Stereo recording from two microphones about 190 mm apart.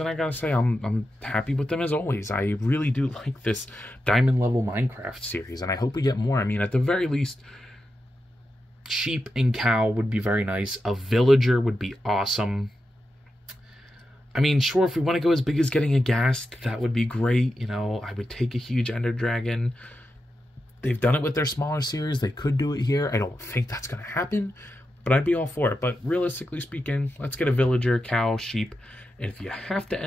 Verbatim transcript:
And I gotta say, I'm, I'm happy with them as always. I really do like this Diamond Level Minecraft series, and I hope we get more. I mean, at the very least, sheep and cow would be very nice. A villager would be awesome. I mean, sure, if we want to go as big as getting a ghast, that would be great. You know, I would take a huge ender dragon. They've done it with their smaller series. They could do it here. I don't think that's going to happen, but I'd be all for it. But realistically speaking, let's get a villager, cow, sheep. And if you have to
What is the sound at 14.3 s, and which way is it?
Speech, centre (ahead or behind).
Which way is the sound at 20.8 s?
10° left (ahead or behind).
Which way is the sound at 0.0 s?
5° left (ahead or behind).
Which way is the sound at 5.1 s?
5° left (ahead or behind).